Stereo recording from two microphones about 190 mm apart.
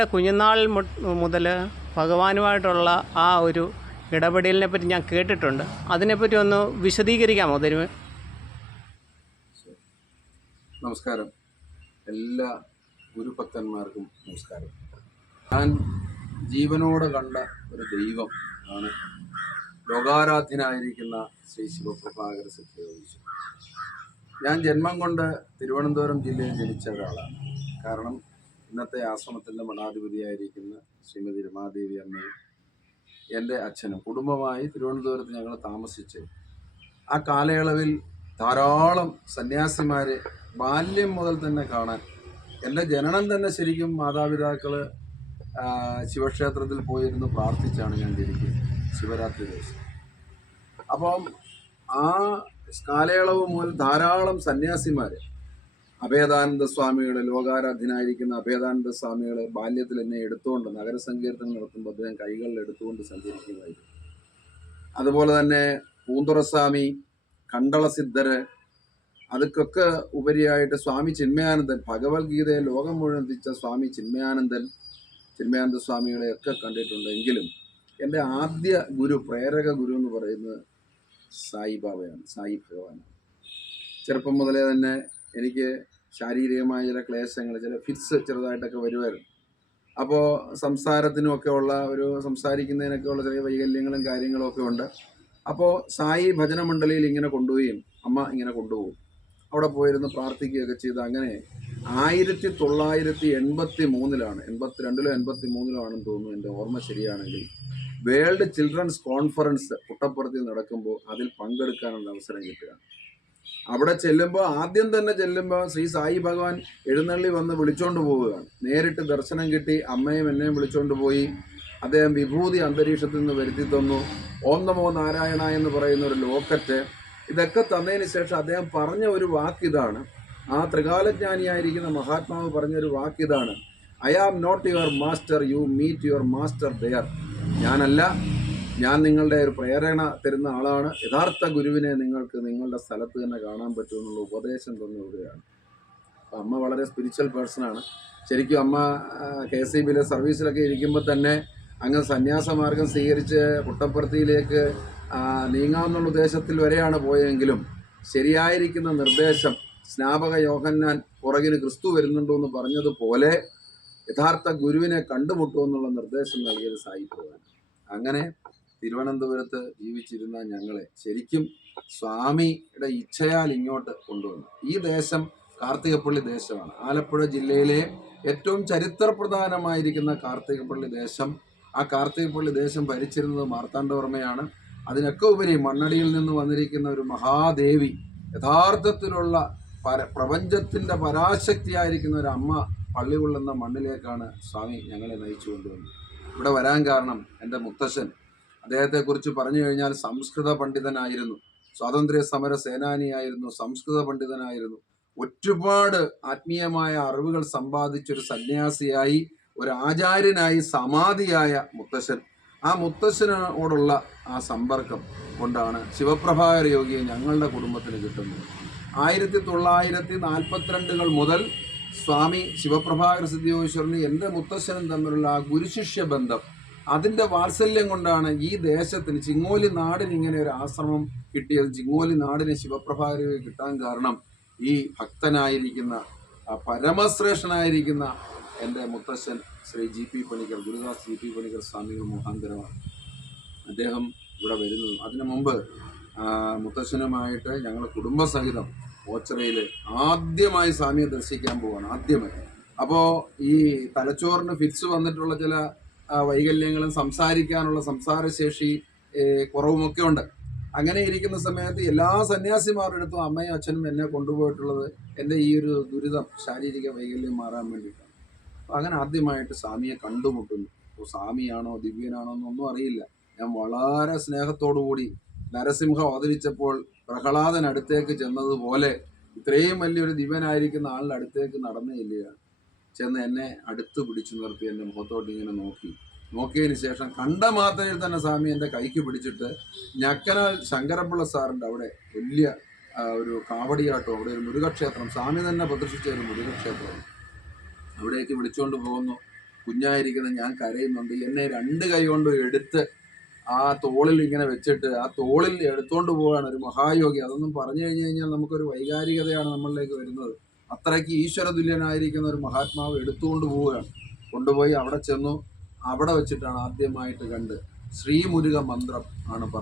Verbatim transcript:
കുഞ്ഞുനാൾ മുതൽ ഭഗവാനുമായിട്ടുള്ള ആ ഒരു ഇടപെടലിനെ പറ്റി ഞാൻ കേട്ടിട്ടുണ്ട്. അതിനെപ്പറ്റി ഒന്ന് വിശദീകരിക്കാമോ തരുമേ? നമസ്കാരം, എല്ലാ ഗുരുഭക്തന്മാർക്കും നമസ്കാരം. ഞാൻ ജീവനോടെ കണ്ട ഒരു ദൈവം ആണ് ലോകാരാധ്യനായിരിക്കുന്ന ശ്രീ ശിവപ്രഭാകര സത്യയോഗീശ്വരൻ. ഞാൻ ജന്മം കൊണ്ട് തിരുവനന്തപുരം ജില്ലയിൽ ജനിച്ച ഒരാളാണ്. കാരണം ഇന്നത്തെ ആശ്രമത്തിൻ്റെ മഠാധിപതിയായിരിക്കുന്ന ശ്രീമതി രമാദേവി അമ്മയും എൻ്റെ അച്ഛനും കുടുംബമായി തിരുവനന്തപുരത്ത് ഞങ്ങൾ താമസിച്ച് ആ കാലയളവിൽ ധാരാളം സന്യാസിമാരെ ബാല്യം മുതൽ തന്നെ കാണാൻ, എൻ്റെ ജനനം തന്നെ ശരിക്കും മാതാപിതാക്കൾ ശിവക്ഷേത്രത്തിൽ പോയിരുന്നു പ്രാർത്ഥിച്ചാണ് ഞാൻ ജനിക്കുന്നത്, ശിവരാത്രി ദിവസം. അപ്പം ആ കാലയളവ് മുതൽ ധാരാളം സന്യാസിമാർ, അഭേദാനന്ദ സ്വാമികൾ, ലോകാരാധ്യനായിരിക്കുന്ന അഭേദാനന്ദ സ്വാമികൾ ബാല്യത്തിൽ എന്നെ എടുത്തുകൊണ്ട് നഗരസങ്കീർത്തനം നടത്തുമ്പോൾ അദ്ദേഹം കൈകളിൽ എടുത്തുകൊണ്ട് സഞ്ചരിക്കുന്നതായിരുന്നു. അതുപോലെ തന്നെ പൂന്തുറസ്വാമി, കണ്ടളസിദ്ധര്, അതൊക്കെ ഉപരിയായിട്ട് സ്വാമി ചിന്മയാനന്ദൻ, ഭഗവത്ഗീതയെ ലോകം മുഴുവൻ എത്തിച്ച സ്വാമി ചിന്മയാനന്ദൻ, ചിന്മയാനന്ദ സ്വാമികളെയൊക്കെ കണ്ടിട്ടുണ്ടെങ്കിലും എൻ്റെ ആദ്യ ഗുരു, പ്രേരക ഗുരു എന്ന് പറയുന്നത് സായിബാബയാണ്, സായി ഭഗവാനാണ്. ചെറുപ്പം മുതലേ തന്നെ എനിക്ക് ശാരീരികമായ ചില ക്ലേശങ്ങൾ, ചില ഫിറ്റ്സ് ചെറുതായിട്ടൊക്കെ വരുമായിരുന്നു. അപ്പോൾ സംസാരത്തിനുമൊക്കെ ഉള്ള ഒരു സംസാരിക്കുന്നതിനൊക്കെ ഉള്ള ചെറിയ വൈകല്യങ്ങളും കാര്യങ്ങളും ഒക്കെ ഉണ്ട്. അപ്പോൾ സായി ഭജന മണ്ഡലിയിൽ ഇങ്ങനെ കൊണ്ടുപോവുകയും അമ്മ ഇങ്ങനെ കൊണ്ടുപോകും, അവിടെ പോയിരുന്ന് പ്രാർത്ഥിക്കുകയൊക്കെ ചെയ്ത് അങ്ങനെ ആയിരത്തി തൊള്ളായിരത്തി എൺപത്തി മൂന്നിലാണ് എൺപത്തി രണ്ടിലോ എൺപത്തി മൂന്നിലോ ആണെന്ന് തോന്നുന്നു, എൻ്റെ ഓർമ്മ ശരിയാണെങ്കിൽ, വേൾഡ് ചിൽഡ്രൻസ് കോൺഫറൻസ് പുട്ടപ്പുറത്തിൽ നടക്കുമ്പോൾ അതിൽ പങ്കെടുക്കാനുള്ള അവസരം കിട്ടുകയാണ്. അവിടെ ചെല്ലുമ്പോൾ ആദ്യം തന്നെ ചെല്ലുമ്പോൾ ശ്രീ സായി ഭഗവാൻ എഴുന്നള്ളി വന്ന് വിളിച്ചോണ്ട് പോവുകയാണ്. നേരിട്ട് ദർശനം കിട്ടി, അമ്മയും എന്നെയും വിളിച്ചോണ്ട് പോയി. അദ്ദേഹം വിഭൂതി അന്തരീക്ഷത്തിൽ നിന്ന് വരുത്തി തന്നു. ഓം നമോ നാരായണ എന്ന് പറയുന്ന ഒരു ലോക്കറ്റ്, ഇതൊക്കെ തന്നതിന് ശേഷം അദ്ദേഹം പറഞ്ഞ ഒരു വാക്കിതാണ്, ആ ത്രികാലജ്ഞാനിയായിരിക്കുന്ന മഹാത്മാവ് പറഞ്ഞൊരു വാക്കിതാണ്, I am not your master, you meet your master there. ഞാനല്ല, ഞാൻ നിങ്ങളുടെ ഒരു പ്രേരണ തരുന്ന ആളാണ്. യഥാർത്ഥ ഗുരുവിനെ നിങ്ങൾക്ക് നിങ്ങളുടെ സ്ഥലത്ത് തന്നെ കാണാൻ പറ്റുമെന്നുള്ള ഉപദേശം തന്നുവിടുകയാണ്. അപ്പം അമ്മ വളരെ സ്പിരിച്വൽ പേഴ്സണാണ്. ശരിക്കും അമ്മ കെ എസ് ഇ ബിയിലെ സർവീസിലൊക്കെ ഇരിക്കുമ്പോൾ തന്നെ അങ്ങ് സന്യാസമാർഗം സ്വീകരിച്ച് പുട്ടപ്പുറത്തിയിലേക്ക് നീങ്ങാമെന്നുള്ള ഉദ്ദേശത്തിൽ വരെയാണ് പോയെങ്കിലും ശരിയായിരിക്കുന്ന നിർദ്ദേശം, സ്നാപക യോഹന്നാൻ പുറകിന് ക്രിസ്തു വരുന്നുണ്ടോ എന്ന് പറഞ്ഞതുപോലെ യഥാർത്ഥ ഗുരുവിനെ കണ്ടുമുട്ടുമെന്നുള്ള നിർദ്ദേശം നൽകിയത് സായി ഭഗവാൻ. അങ്ങനെ തിരുവനന്തപുരത്ത് ജീവിച്ചിരുന്ന ഞങ്ങളെ ശരിക്കും സ്വാമിയുടെ ഇച്ഛയാൽ ഇങ്ങോട്ട് കൊണ്ടുവന്നു. ഈ ദേശം കാർത്തികപ്പള്ളി ദേശമാണ്. ആലപ്പുഴ ജില്ലയിലെ ഏറ്റവും ചരിത്രപ്രധാനമായിരിക്കുന്ന കാർത്തികപ്പള്ളി ദേശം. ആ കാർത്തികപ്പള്ളി ദേശം ഭരിച്ചിരുന്നത് മാർത്താണ്ഡവർമ്മയാണ്. അതിനൊക്കെ ഉപരി മണ്ണടിയിൽ നിന്ന് വന്നിരിക്കുന്ന ഒരു മഹാദേവി, യഥാർത്ഥത്തിലുള്ള പര പ്രപഞ്ചത്തിൻ്റെ പരാശക്തിയായിരിക്കുന്ന ഒരു അമ്മ പള്ളി കൊള്ളുന്ന മണ്ണിലേക്കാണ് സ്വാമി ഞങ്ങളെ നയിച്ചു കൊണ്ടുവന്നത്. ഇവിടെ വരാൻ കാരണം എൻ്റെ മുത്തശ്ശൻ, അദ്ദേഹത്തെക്കുറിച്ച് പറഞ്ഞു കഴിഞ്ഞാൽ സംസ്കൃത പണ്ഡിതനായിരുന്നു, സ്വാതന്ത്ര്യ സമര സേനാനിയായിരുന്നു, സംസ്കൃത പണ്ഡിതനായിരുന്നു. ഒരുപാട് ആത്മീയമായ അറിവുകൾ സമ്പാദിച്ചൊരു സന്യാസിയായി, ഒരു ആചാര്യനായി, സമാധിയായ മുത്തശ്ശൻ. ആ മുത്തശ്ശനോടുള്ള ആ സമ്പർക്കം കൊണ്ടാണ് ശിവപ്രഭാകര യോഗിയെ ഞങ്ങളുടെ കുടുംബത്തിന് കിട്ടുന്നത്. ആയിരത്തി തൊള്ളായിരത്തി നാൽപ്പത്തിരണ്ടുകൾ മുതൽ സ്വാമി ശിവപ്രഭാകര സിദ്ധിയോഗീശ്വരനും എൻ്റെ മുത്തശ്ശനും തമ്മിലുള്ള ആ ഗുരുശിഷ്യ ബന്ധം, അതിൻ്റെ വാത്സല്യം കൊണ്ടാണ് ഈ ദേശത്തിന്, ചിങ്ങോലി നാടിന് ഇങ്ങനെ ഒരു ആശ്രമം കിട്ടിയത്. ചിങ്ങോലി നാടിന് ശിവപ്രഭാകര യോഗി കിട്ടാൻ കാരണം ഈ ഭക്തനായിരിക്കുന്ന, ആ പരമശ്രേഷ്ഠനായിരിക്കുന്ന എൻ്റെ മുത്തശ്ശൻ Shri G P Panicker, Gurudas G P Panicker സ്വാമികൾ മുഖാന്തരമാണ് അദ്ദേഹം ഇവിടെ വരുന്നത്. അതിനു മുമ്പ് മുത്തശ്ശനുമായിട്ട് ഞങ്ങൾ കുടുംബസഹിതം ഓച്ചിറയിൽ ആദ്യമായി സ്വാമിയെ ദർശിക്കാൻ പോവാണ്, ആദ്യമായി. അപ്പോൾ ഈ തലച്ചോറിന് ഫിറ്റ്സ് വന്നിട്ടുള്ള ചില വൈകല്യങ്ങളും സംസാരിക്കാനുള്ള സംസാരശേഷി കുറവുമൊക്കെ ഉണ്ട്. അങ്ങനെ ഇരിക്കുന്ന സമയത്ത് എല്ലാ സന്യാസിമാരുടെ അടുത്തും അമ്മയും അച്ഛനും എന്നെ കൊണ്ടുപോയിട്ടുള്ളത് എൻ്റെ ഈ ഒരു ദുരിതം, ശാരീരിക വൈകല്യം മാറാൻ വേണ്ടിയിട്ടാണ്. അപ്പോൾ അങ്ങനെ ആദ്യമായിട്ട് സ്വാമിയെ കണ്ടുമുട്ടുന്നു. അപ്പോൾ സ്വാമിയാണോ ദിവ്യനാണോ എന്നൊന്നും അറിയില്ല. ഞാൻ വളരെ സ്നേഹത്തോടു കൂടി നരസിംഹം അവതരിച്ചപ്പോൾ പ്രഹ്ലാദൻ അടുത്തേക്ക് ചെന്നതുപോലെ ഇത്രയും വലിയൊരു ദിവ്യനായിരിക്കുന്ന ആളുടെ അടുത്തേക്ക് നടന്നേ ഇല്ലയാണ്. ചെന്ന് എന്നെ അടുത്ത് പിടിച്ചു നിർത്തി എൻ്റെ മുഖത്തോട്ട് ഇങ്ങനെ നോക്കി. നോക്കിയതിന് ശേഷം കണ്ട മാത്രയിൽ തന്നെ സ്വാമി എൻ്റെ കൈക്ക് പിടിച്ചിട്ട് ഞക്കനാൽ ശങ്കരപ്പിള്ള സാറിൻ്റെ അവിടെ വലിയ ഒരു കാവടിയാട്ടം, അവിടെ ഒരു മുരുകക്ഷേത്രം, സ്വാമി തന്നെ പ്രദർശിച്ച ഒരു മുരുകക്ഷേത്രം, അവിടേക്ക് വിളിച്ചുകൊണ്ട് പോകുന്നു. കുഞ്ഞായിരിക്കുന്ന ഞാൻ കരയുന്നുണ്ട്. എന്നെ രണ്ട് കൈ കൊണ്ട് എടുത്ത് ആ തോളിൽ ഇങ്ങനെ വെച്ചിട്ട് ആ തോളിൽ എടുത്തുകൊണ്ട് പോവുകയാണ് ഒരു മഹായോഗി. അതൊന്നും പറഞ്ഞു കഴിഞ്ഞു കഴിഞ്ഞാൽ നമുക്കൊരു വൈകാരികതയാണ് നമ്മളിലേക്ക് വരുന്നത്. അത്രയ്ക്ക് ഈശ്വരതുല്യനായിരിക്കുന്ന ഒരു മഹാത്മാവ് എടുത്തുകൊണ്ട് പോവുകയാണ്. കൊണ്ടുപോയി അവിടെ ചെന്നു. അവിടെ വെച്ചിട്ടാണ് ആദ്യമായിട്ട് കണ്ട് ശ്രീമുരുക മന്ത്രം ആണ് പറഞ്ഞത്.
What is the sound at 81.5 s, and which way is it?
A man's voice, 20° left (ahead or behind).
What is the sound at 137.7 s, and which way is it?
Speech, 20° left (ahead or behind).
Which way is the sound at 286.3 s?
25° left (ahead or behind).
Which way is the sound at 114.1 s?
15° left (ahead or behind).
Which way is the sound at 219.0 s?
25° left (ahead or behind).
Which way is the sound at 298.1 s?
30° left (ahead or behind).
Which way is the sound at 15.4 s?
25° left (ahead or behind).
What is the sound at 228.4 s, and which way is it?
Speech, 25° left (ahead or behind).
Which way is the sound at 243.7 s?
30° left (ahead or behind).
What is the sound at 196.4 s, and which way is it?
Speech, 20° left (ahead or behind).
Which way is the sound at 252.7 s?
25° left (ahead or behind).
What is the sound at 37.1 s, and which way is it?
A man's voice, 20° left (ahead or behind).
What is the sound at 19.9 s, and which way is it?
Speech, 15° left (ahead or behind).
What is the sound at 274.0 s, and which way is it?
Speech, 25° left (ahead or behind).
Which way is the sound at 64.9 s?
20° left (ahead or behind).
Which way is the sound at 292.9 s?
25° left (ahead or behind).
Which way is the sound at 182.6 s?
20° left (ahead or behind).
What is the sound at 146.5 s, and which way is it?
Speech, 20° left (ahead or behind).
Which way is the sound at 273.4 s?
25° left (ahead or behind).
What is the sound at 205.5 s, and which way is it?
Speech, 20° left (ahead or behind).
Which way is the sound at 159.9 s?
15° left (ahead or behind).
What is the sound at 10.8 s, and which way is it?
Speech, 20° left (ahead or behind).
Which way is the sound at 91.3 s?
15° left (ahead or behind).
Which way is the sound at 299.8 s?
30° left (ahead or behind).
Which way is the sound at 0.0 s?
5° left (ahead or behind).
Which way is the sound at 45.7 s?
15° left (ahead or behind).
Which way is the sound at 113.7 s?
15° left (ahead or behind).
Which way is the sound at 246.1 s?
30° left (ahead or behind).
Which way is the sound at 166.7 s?
15° left (ahead or behind).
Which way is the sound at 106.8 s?
15° left (ahead or behind).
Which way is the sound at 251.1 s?
30° left (ahead or behind).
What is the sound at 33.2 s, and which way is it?
Speech, 15° left (ahead or behind).